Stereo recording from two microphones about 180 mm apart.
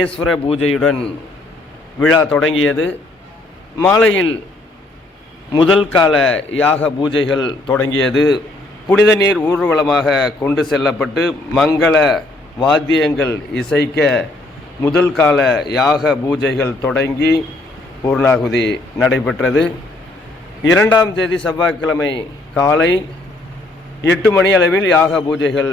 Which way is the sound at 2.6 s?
90° left.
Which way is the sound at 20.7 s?
20° left (ahead or behind).